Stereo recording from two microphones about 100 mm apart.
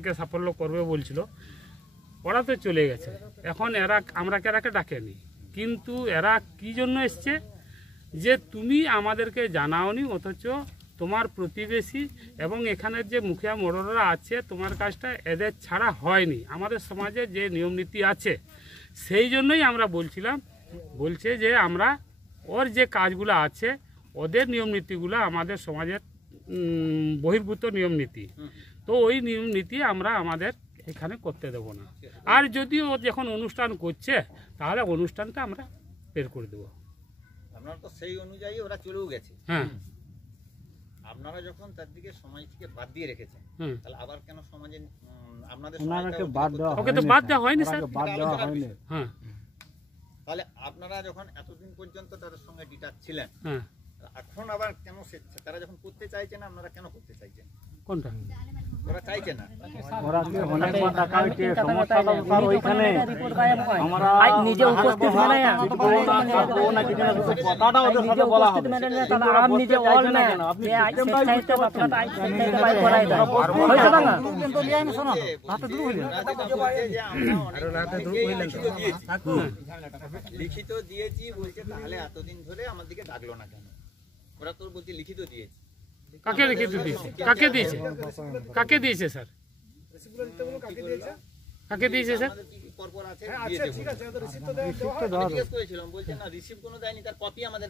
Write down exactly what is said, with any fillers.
কে সাফল্য করবে বলছিল, ওরা তো চলে গেছে। এখন এরা আমরা এরাকে ডাকেনি, কিন্তু এরা কি জন্য এসছে যে তুমি আমাদেরকে জানাওনি, অথচ তোমার প্রতিবেশী এবং এখানের যে মুখিয়া মোড়লরা আছে তোমার কাজটা এদের ছাড়া হয়নি। আমাদের সমাজে যে নিয়ম নীতি আছে সেই জন্যই আমরা বলছিলাম, বলছে যে আমরা ওর যে কাজগুলো আছে ওদের নিয়ম নীতিগুলো আমাদের সমাজের বহির্ভূত নিয়ম নীতি, তো ওই নিয়ম নীতি আমরা আমাদের এখানে করতে দেব না। আর যদি ও যখন অনুষ্ঠান করছে তাহলে অনুষ্ঠানটা আমরা বের করে দেবো। আপনারা তো সেই অনুযায়ী ওরা চলেও গেছে, হ্যাঁ। আপনারা যখন তার দিকে সমাজ থেকে বাদ দিয়ে রেখেছেন, তাহলে আবার কেন সমাজে আপনাদের ওনাকে বাদ দেওয়া ওকে তো বাদ দেওয়া হয়নি স্যার, বাদ দেওয়া হয়নি, হ্যাঁ। তাহলে আপনারা যখন এতদিন পর্যন্ত তাদের সঙ্গে ডিটাচ ছিলেন, হ্যাঁ, এখন আবার কেন তারা যখন করতে চাইছে না, আপনারা কেন করতে চাইছেন? কোনটা ওরা চাইছে না? ওরা অনেক টাকা দিয়ে সমস্যাটা স্যার ওইখানে আমরা নিজে উপস্থিত মানে না কিছু না, কথাটা ওদের সাথে বলা হবে, তাহলে আরাম নিজে বল না আপনি আইটেমটা চাইতে আপনারা আইটেমটা বাই করাই দাও হইছে না কিন্তু লিয়াই না, শোনো হাতে দুটো হইলেন যে আমরা অনেক রাতে দুটো হইলেন তো লিখিত দিয়েছি, বলছে তাহলে এতদিন ধরে আমার দিকে ডাকলো না কেন? ওরা তো বলছে লিখিত দিয়েছি। কাকে লিখিত দিয়েছে? কাকে দিয়েছে? কাকে দিয়েছে স্যার? কাকে দিয়েছে? কাকে দিয়েছে স্যার? কর্পোরেট আছে, আচ্ছা ঠিক আছে, তো রিসিপ্ট তো দেওয়া হয়েছিল, বলছে না রিসিপ্ট কোনো দেয়নি, তার কপি আমাদের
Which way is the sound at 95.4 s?
45° left (ahead or behind).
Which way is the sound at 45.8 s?
5° right (ahead or behind).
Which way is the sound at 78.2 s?
20° left (ahead or behind).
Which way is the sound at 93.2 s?
25° left (ahead or behind).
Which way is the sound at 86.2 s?
5° left (ahead or behind).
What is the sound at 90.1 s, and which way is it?
Speech, 25° left (ahead or behind).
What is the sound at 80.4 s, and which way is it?
Speech, 30° left (ahead or behind).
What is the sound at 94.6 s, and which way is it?
Speech, centre (ahead or behind).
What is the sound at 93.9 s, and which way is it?
Speech, 15° left (ahead or behind).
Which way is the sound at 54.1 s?
15° left (ahead or behind).